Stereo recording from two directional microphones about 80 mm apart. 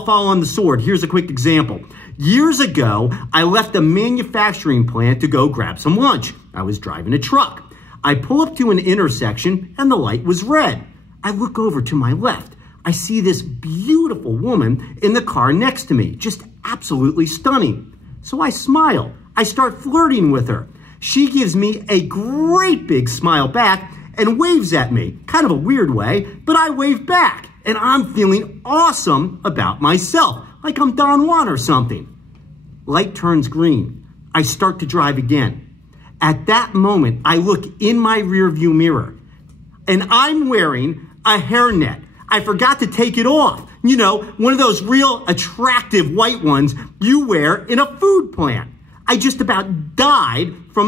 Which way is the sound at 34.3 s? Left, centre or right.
Left.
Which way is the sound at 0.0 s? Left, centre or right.
Left.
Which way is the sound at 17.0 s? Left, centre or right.
Left.